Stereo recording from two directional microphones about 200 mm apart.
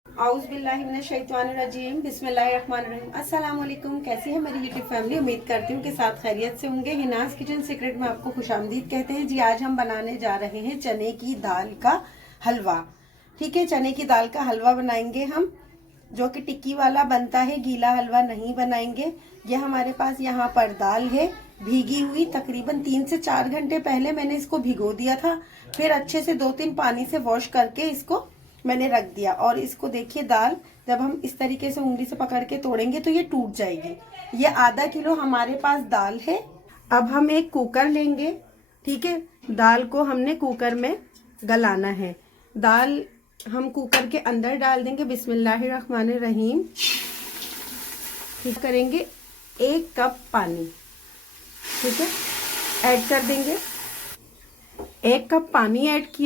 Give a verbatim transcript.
आउज़ुबिल्लाहि मिनश्शैतानिर्रजीम बिस्मिल्लाहिर्रहमानिर्रहीम। अस्सलाम वालेकुम। कैसी है मेरी यूट्यूब फैमिली? उम्मीद करती हूँ कि साथ खैरियत से होंगे। हिनाज़ किचन सीक्रेट में आपको खुशामदीद कहते हैं जी। आज हम बनाने जा रहे हैं चने की दाल का हलवा। ठीक है, चने की दाल का हलवा बनाएंगे हम, जो कि टिक्की वाला बनता है, गीला हलवा नहीं बनाएंगे। ये हमारे पास यहाँ पर दाल है भीगी हुई, तकरीबन तीन से चार घंटे पहले मैंने इसको भिगो दिया था। फिर अच्छे से दो तीन पानी से वॉश करके इसको मैंने रख दिया। और इसको देखिए, दाल जब हम इस तरीके से उंगली से पकड़ के तोड़ेंगे तो ये टूट जाएगी। ये आधा किलो हमारे पास दाल है। अब हम एक कुकर लेंगे। ठीक है, दाल को हमने कुकर में गलाना है। दाल हम कुकर के अंदर डाल देंगे। बिस्मिल्लाहिर्रहमानिर्रहीम। ठीक करेंगे, एक कप पानी, ठीक है, ऐड कर देंगे। एक कप पानी ऐड किया।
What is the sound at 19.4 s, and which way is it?
A woman's voice, 15° right (ahead or behind).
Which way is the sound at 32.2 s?
15° right (ahead or behind).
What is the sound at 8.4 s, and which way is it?
A woman's voice, 15° right (ahead or behind).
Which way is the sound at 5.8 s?
30° right (ahead or behind).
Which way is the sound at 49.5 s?
15° left (ahead or behind).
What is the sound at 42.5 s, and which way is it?
A woman's voice, 25° left (ahead or behind).